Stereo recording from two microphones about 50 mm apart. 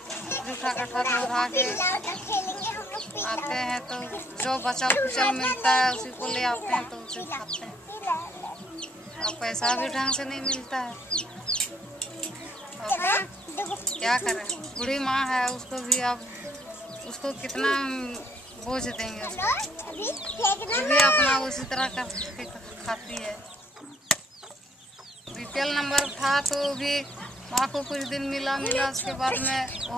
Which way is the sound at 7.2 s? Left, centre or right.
Left.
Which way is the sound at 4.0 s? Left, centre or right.
Left.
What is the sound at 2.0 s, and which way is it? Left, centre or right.
Music, left.